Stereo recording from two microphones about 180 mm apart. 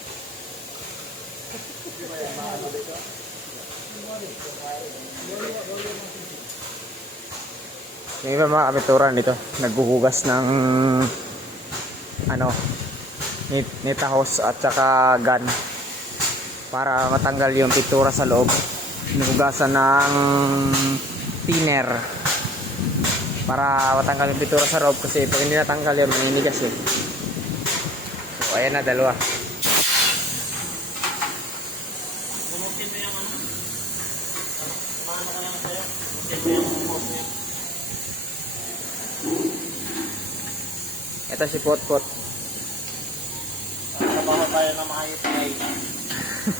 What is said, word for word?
Yung iba mga kapituran dito, naghuhugas ng ano, nitahos at saka gun para matanggal yung pintura sa loob. Naghugasan ng thinner para matanggal yung pintura sa loob kasi pag hindi natanggal yan, maninigas eh. So ayan na, dalawa. Ito si Pot Pot. Trabaho tayo na makakita.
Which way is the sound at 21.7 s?
15° right (ahead or behind).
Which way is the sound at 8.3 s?
15° right (ahead or behind).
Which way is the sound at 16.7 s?
15° right (ahead or behind).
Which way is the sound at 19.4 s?
15° right (ahead or behind).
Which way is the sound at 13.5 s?
20° right (ahead or behind).